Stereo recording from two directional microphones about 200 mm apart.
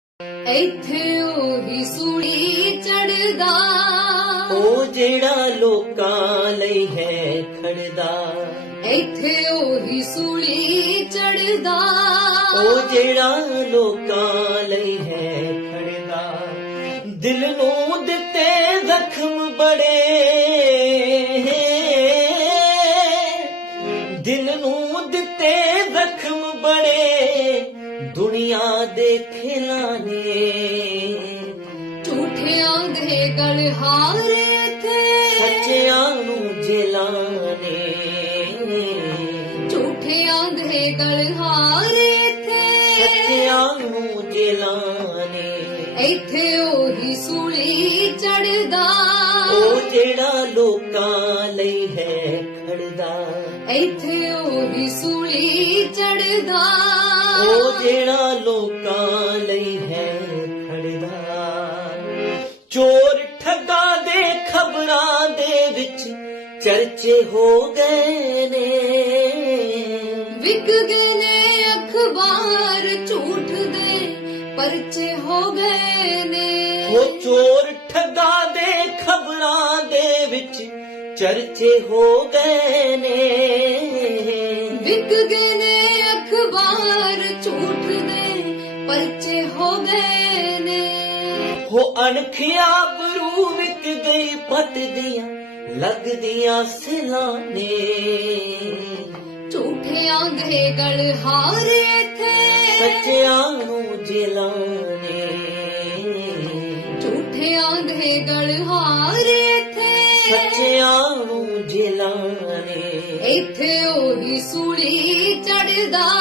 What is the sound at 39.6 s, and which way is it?
Music, 20° left (ahead or behind).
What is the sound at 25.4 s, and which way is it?
Music, 10° right (ahead or behind).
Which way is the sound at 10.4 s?
20° left (ahead or behind).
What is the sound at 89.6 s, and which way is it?
Music, 20° left (ahead or behind).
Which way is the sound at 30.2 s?
10° right (ahead or behind).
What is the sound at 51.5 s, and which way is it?
Mantra, 10° right (ahead or behind).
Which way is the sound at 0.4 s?
20° left (ahead or behind).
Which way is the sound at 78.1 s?
10° right (ahead or behind).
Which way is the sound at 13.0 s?
10° right (ahead or behind).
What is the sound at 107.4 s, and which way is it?
Music, 20° left (ahead or behind).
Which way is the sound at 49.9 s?
10° right (ahead or behind).